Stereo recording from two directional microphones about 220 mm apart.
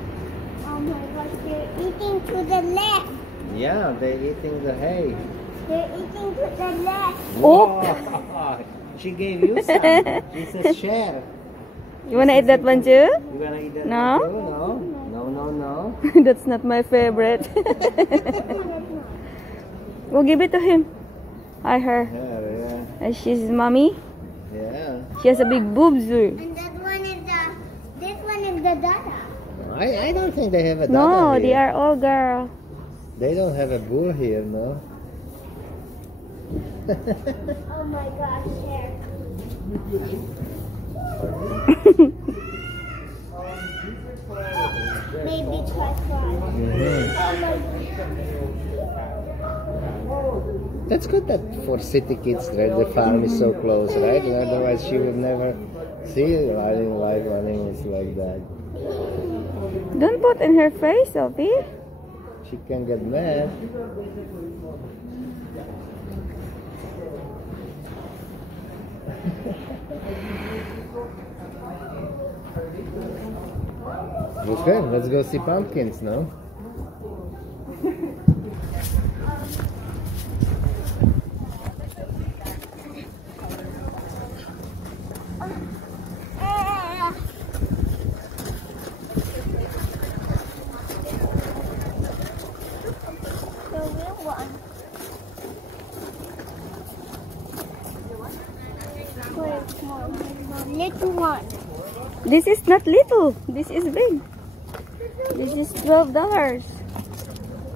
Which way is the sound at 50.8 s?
40° left (ahead or behind).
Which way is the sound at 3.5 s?
55° left (ahead or behind).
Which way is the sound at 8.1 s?
30° left (ahead or behind).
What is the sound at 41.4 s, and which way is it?
Speech, 15° left (ahead or behind).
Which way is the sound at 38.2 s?
35° left (ahead or behind).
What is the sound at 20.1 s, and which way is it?
A woman's voice, 5° left (ahead or behind).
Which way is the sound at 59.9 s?
15° left (ahead or behind).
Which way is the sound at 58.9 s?
15° left (ahead or behind).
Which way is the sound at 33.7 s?
40° left (ahead or behind).